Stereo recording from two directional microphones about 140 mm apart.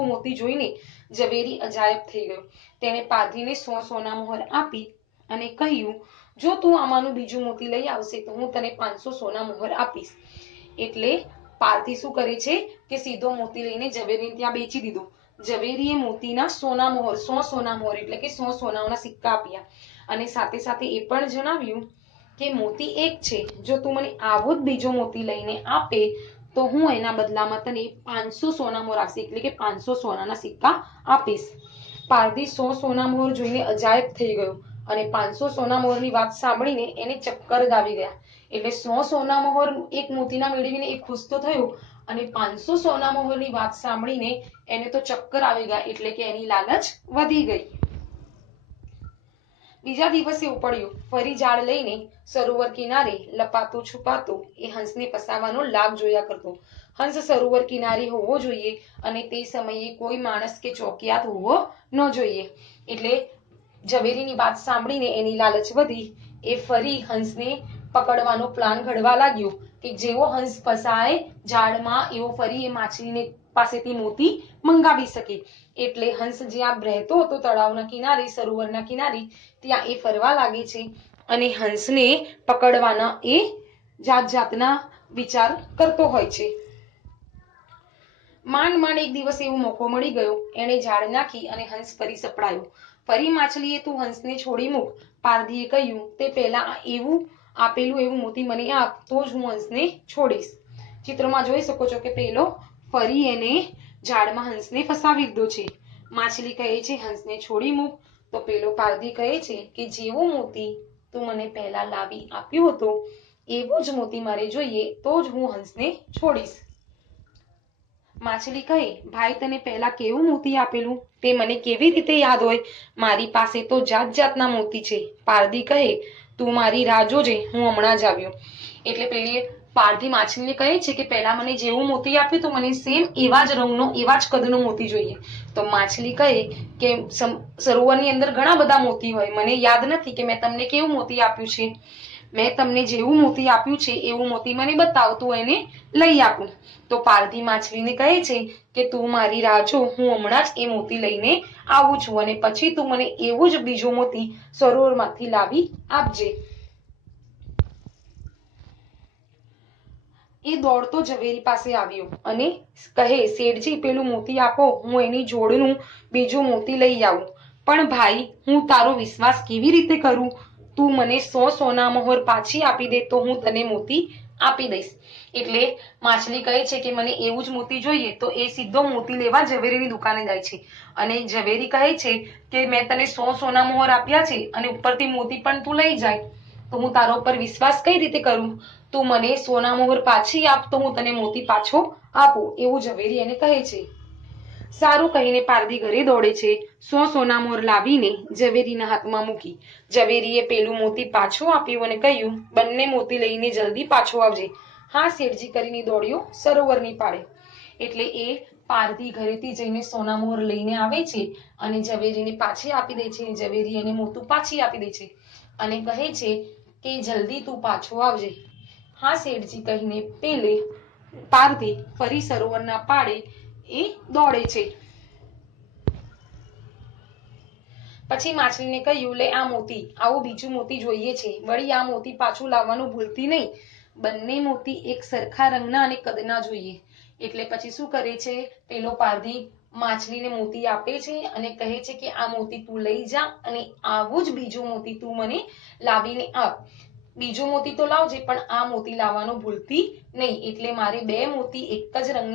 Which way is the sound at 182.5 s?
Centre (ahead or behind).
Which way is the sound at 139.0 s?
10° left (ahead or behind).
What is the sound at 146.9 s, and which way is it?
A woman's voice, 10° left (ahead or behind).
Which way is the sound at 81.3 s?
Centre (ahead or behind).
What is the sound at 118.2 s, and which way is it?
A woman's voice, 15° left (ahead or behind).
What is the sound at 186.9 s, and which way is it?
A woman's voice, 15° left (ahead or behind).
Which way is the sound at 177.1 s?
25° left (ahead or behind).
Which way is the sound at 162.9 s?
10° left (ahead or behind).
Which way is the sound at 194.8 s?
10° left (ahead or behind).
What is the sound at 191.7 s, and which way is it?
A woman's voice, 5° left (ahead or behind).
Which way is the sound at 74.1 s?
15° left (ahead or behind).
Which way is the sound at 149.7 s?
10° left (ahead or behind).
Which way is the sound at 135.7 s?
5° left (ahead or behind).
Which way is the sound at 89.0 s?
10° left (ahead or behind).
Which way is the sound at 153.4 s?
25° left (ahead or behind).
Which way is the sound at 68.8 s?
20° left (ahead or behind).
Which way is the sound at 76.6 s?
15° left (ahead or behind).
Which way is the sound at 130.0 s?
15° left (ahead or behind).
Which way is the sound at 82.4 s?
15° left (ahead or behind).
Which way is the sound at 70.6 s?
15° left (ahead or behind).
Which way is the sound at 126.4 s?
5° left (ahead or behind).